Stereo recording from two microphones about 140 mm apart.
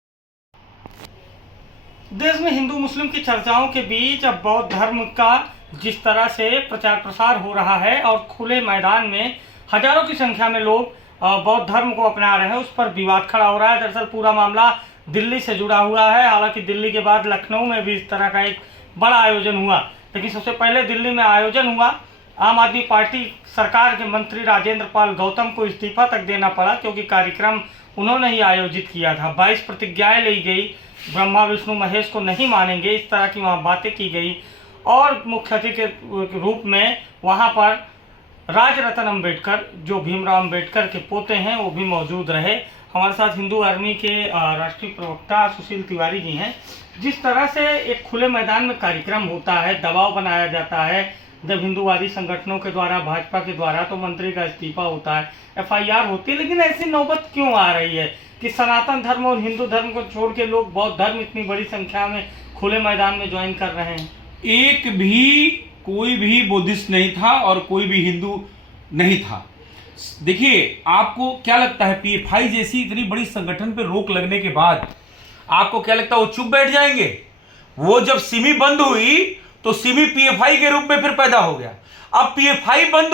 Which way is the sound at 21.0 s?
40° right (ahead or behind).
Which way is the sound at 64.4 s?
35° right (ahead or behind).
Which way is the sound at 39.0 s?
35° right (ahead or behind).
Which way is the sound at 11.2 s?
45° right (ahead or behind).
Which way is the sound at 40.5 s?
40° right (ahead or behind).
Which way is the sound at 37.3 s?
40° right (ahead or behind).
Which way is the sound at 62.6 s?
10° right (ahead or behind).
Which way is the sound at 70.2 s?
40° right (ahead or behind).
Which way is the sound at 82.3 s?
20° right (ahead or behind).